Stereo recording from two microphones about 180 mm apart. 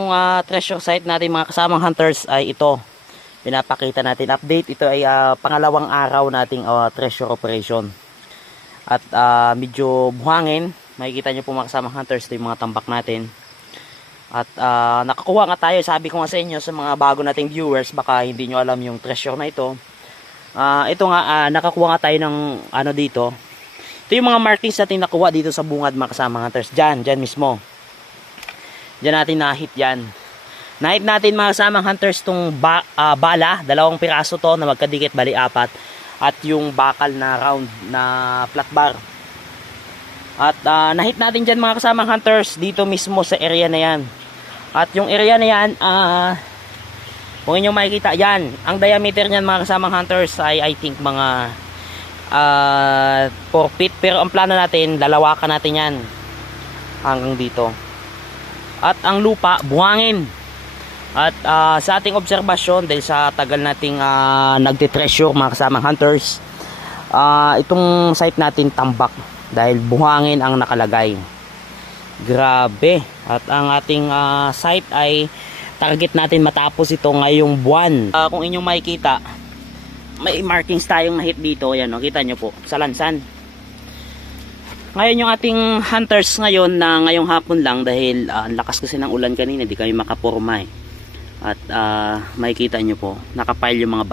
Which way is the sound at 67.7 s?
5° left (ahead or behind).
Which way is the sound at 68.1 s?
20° left (ahead or behind).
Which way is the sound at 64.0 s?
20° left (ahead or behind).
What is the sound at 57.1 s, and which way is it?
Speech, centre (ahead or behind).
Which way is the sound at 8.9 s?
10° left (ahead or behind).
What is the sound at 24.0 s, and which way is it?
Speech, 5° right (ahead or behind).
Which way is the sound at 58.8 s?
Centre (ahead or behind).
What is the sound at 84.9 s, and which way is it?
Speech, 10° right (ahead or behind).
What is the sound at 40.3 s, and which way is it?
Speech, 10° left (ahead or behind).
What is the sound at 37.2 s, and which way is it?
Speech, 25° left (ahead or behind).